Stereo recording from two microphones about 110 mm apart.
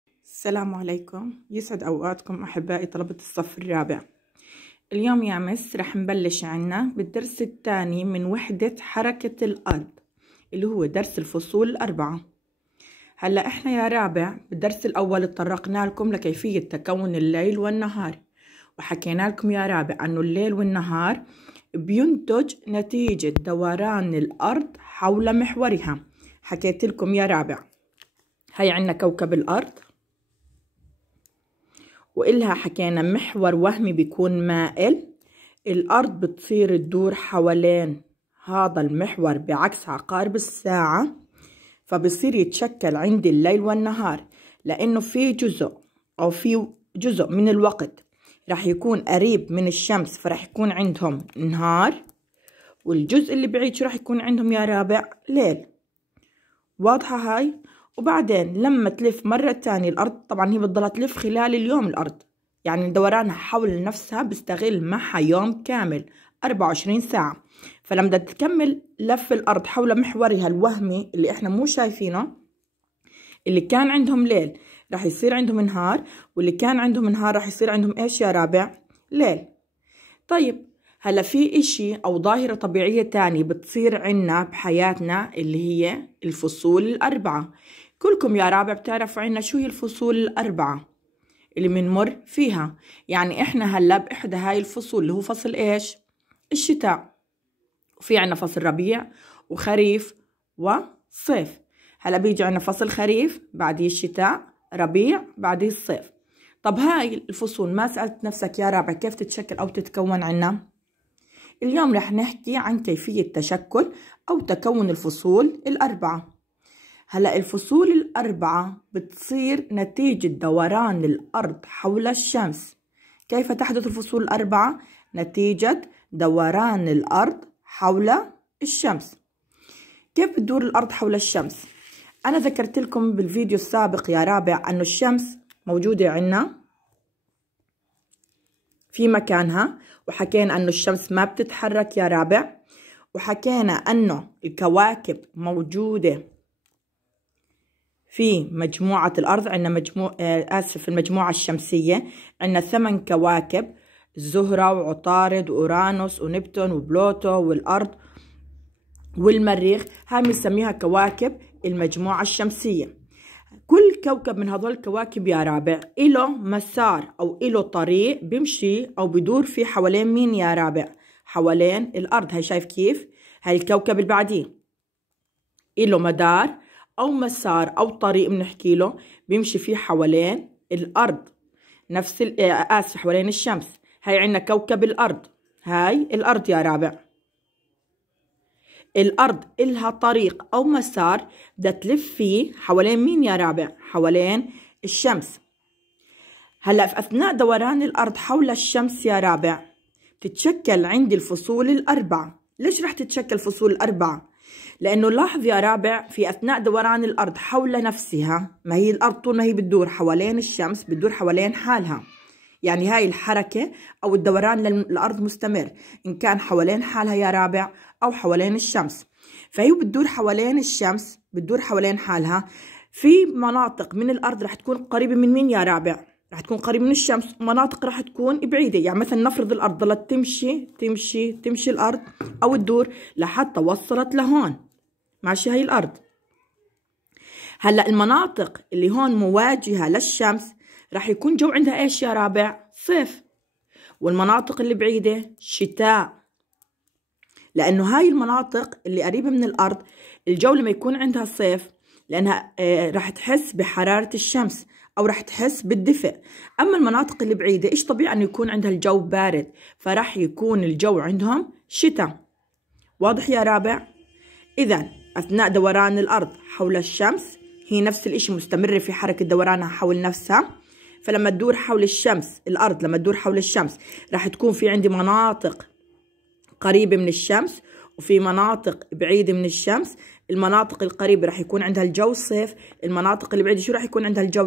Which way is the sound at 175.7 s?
15° right (ahead or behind).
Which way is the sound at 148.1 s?
20° right (ahead or behind).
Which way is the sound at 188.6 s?
15° right (ahead or behind).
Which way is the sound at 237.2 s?
20° right (ahead or behind).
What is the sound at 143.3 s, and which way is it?
Speech, 30° right (ahead or behind).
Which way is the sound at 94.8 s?
Centre (ahead or behind).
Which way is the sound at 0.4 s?
25° right (ahead or behind).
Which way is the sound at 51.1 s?
Centre (ahead or behind).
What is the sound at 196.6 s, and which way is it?
Speech, 20° right (ahead or behind).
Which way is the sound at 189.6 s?
10° right (ahead or behind).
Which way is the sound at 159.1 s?
15° right (ahead or behind).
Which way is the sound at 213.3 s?
20° right (ahead or behind).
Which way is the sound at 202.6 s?
15° right (ahead or behind).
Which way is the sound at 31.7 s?
15° right (ahead or behind).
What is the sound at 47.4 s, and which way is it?
Speech, 15° right (ahead or behind).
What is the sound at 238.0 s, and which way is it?
Speech, 15° right (ahead or behind).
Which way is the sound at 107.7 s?
20° right (ahead or behind).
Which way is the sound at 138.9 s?
15° right (ahead or behind).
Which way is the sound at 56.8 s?
20° right (ahead or behind).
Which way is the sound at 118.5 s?
25° right (ahead or behind).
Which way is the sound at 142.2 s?
20° right (ahead or behind).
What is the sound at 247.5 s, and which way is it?
Speech, 25° right (ahead or behind).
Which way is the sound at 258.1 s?
5° right (ahead or behind).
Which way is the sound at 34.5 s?
15° right (ahead or behind).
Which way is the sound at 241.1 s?
10° right (ahead or behind).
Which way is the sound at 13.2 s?
15° right (ahead or behind).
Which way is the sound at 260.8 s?
10° right (ahead or behind).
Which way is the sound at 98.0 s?
10° right (ahead or behind).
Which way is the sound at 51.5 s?
15° right (ahead or behind).